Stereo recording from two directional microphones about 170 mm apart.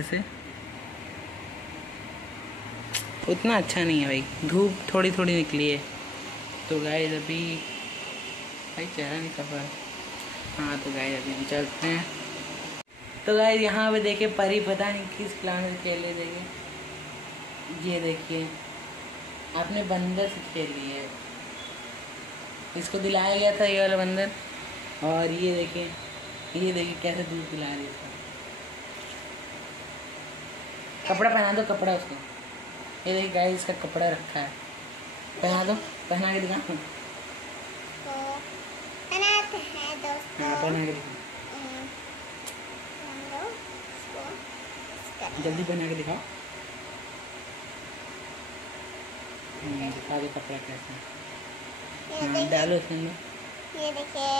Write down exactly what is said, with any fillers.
से उतना अच्छा नहीं है भाई, धूप थोड़ी थोड़ी निकली है। तो गाइस अभी भाई चेहरा नहीं सफा है। हाँ तो गाइस अभी हम चलते हैं। तो गाइस यहाँ पे देखिए परी पता नहीं किस प्लान से खेल रहे। देखिए ये देखिए आपने बंदर से खेल ली है, इसको दिलाया गया था ये वाला बंदर। और ये देखिए ये देखिए कैसे दूध पिला रही है। कपड़ा पहना दो, कपड़ा उसको। ये देखिए गाइस इसका कपड़ा रखा है, पहना दो, पहना के दिखा। तो पहनाते हैं दोस्तों। हाँ पहना के दिखा, जल्दी पहना के दिखाओ। दिखा दो कपड़ा कैसे। हाँ डालो उसमें। ये देखिए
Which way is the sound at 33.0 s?
30° right (ahead or behind).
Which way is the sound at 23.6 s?
Centre (ahead or behind).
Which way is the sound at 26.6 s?
35° right (ahead or behind).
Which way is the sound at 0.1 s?
90° left.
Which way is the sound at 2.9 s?
5° left (ahead or behind).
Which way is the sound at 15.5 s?
20° right (ahead or behind).